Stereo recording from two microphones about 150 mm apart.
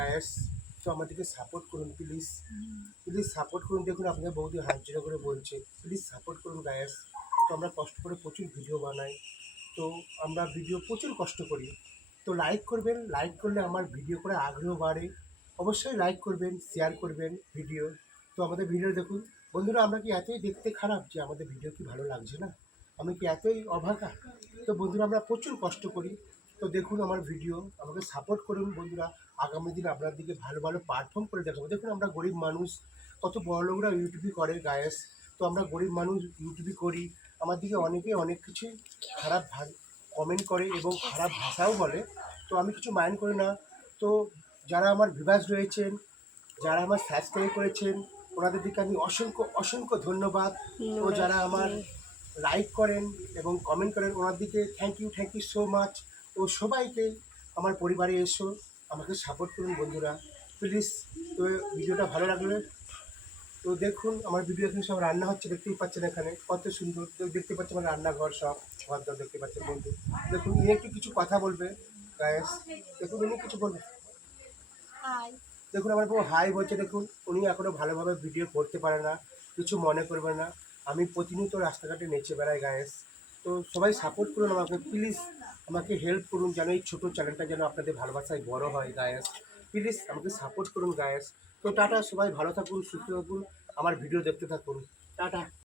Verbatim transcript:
Guys তো আমাদেরকে support করুন প্লিজ প্লিজ সাপোর্ট করুন। দেখুন আপনাদের বৌদি হাত জোড়া করে বলছে প্লিজ সাপোর্ট করুন গাইস। তো আমরা কষ্ট করে প্রচুর ভিডিও বানাই, তো আমরা ভিডিও প্রচুর কষ্ট করি, তো লাইক করবেন। লাইক করলে আমার ভিডিও করে আগ্রহ বাড়ে, অবশ্যই লাইক করবেন, শেয়ার করবেন ভিডিও। তো আমাদের ভিডিও দেখুন বন্ধুরা, আমরা কি এতই দেখতে খারাপ যে আমাদের ভিডিও কি ভালো লাগছে না? আমি কি এতই অভাগা? তো বন্ধুরা আমরা প্রচুর কষ্ট করি, তো দেখুন আমার ভিডিও, আমাকে সাপোর্ট করুন বন্ধুরা। আগামী দিন আপনার দিকে ভালো ভালো পারফর্ম করে দেখাবো। দেখুন আমরা গরিব মানুষ, কত বড় লোকরা ইউটিউবই করে গায়েস, তো আমরা গরিব মানুষ ইউটিউবই করি। আমার দিকে অনেকে অনেক কিছু খারাপ কমেন্ট করে এবং খারাপ ভাষাও বলে, তো আমি কিছু মাইন্ড করি না। তো যারা আমার ভিউয়ার্স রয়েছেন, যারা আমার সাবস্ক্রাইব করেছেন, ওনাদের দিকে আমি অসংখ্য অসংখ্য ধন্যবাদ। তো যারা আমার লাইক করেন এবং কমেন্ট করেন, ওনার দিকে thank you thank you so much. তো সবাইকে আমার পরিবারে এসো, আমাকে সাপোর্ট করুন বন্ধুরা প্লিজ। তো ভিডিওটা ভালো লাগলে তো দেখুন আমার ভিডিও এখানে সব রান্না হচ্ছে, দেখতেই পাচ্ছেন এখানে কত সুন্দর। তো দেখতে পাচ্ছেন আমার রান্নাঘর, সব ঘর দর দেখতে পাচ্ছেন বন্ধু। দেখুন ইনি একটু কিছু কথা বলবে গায়েস, দেখুন উনি কিছু বলবে। দেখুন আমার পুরো হাই বলছে। দেখুন উনি এখনও ভালোভাবে ভিডিও করতে পারে না, কিছু মনে করবে না। আমি প্রতিনিয়ত রাস্তাঘাটে নেচে বেড়াই গায়েস, তো সবাই সাপোর্ট করুন আমাকে প্লিজ, আমাকে হেল্প করুন যেন এই ছোটো চ্যানেলটা যেন আপনাদের ভালোবাসায় বড় হয় গায়েস। প্লিজ আমাকে সাপোর্ট করুন গায়েস। তো টাটা, সবাই ভালো থাকুন, সুস্থ থাকুন, আমার ভিডিও দেখতে থাকুন, টাটা।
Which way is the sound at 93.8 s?
15° right (ahead or behind).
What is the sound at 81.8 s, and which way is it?
Speech, 15° right (ahead or behind).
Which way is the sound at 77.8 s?
30° right (ahead or behind).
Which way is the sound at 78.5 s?
20° right (ahead or behind).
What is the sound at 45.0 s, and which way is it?
Speech, 20° right (ahead or behind).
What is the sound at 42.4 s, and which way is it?
Speech, 20° right (ahead or behind).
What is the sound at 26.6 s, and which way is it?
A man's voice, 10° right (ahead or behind).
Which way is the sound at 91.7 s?
25° right (ahead or behind).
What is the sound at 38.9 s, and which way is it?
Speech, 5° left (ahead or behind).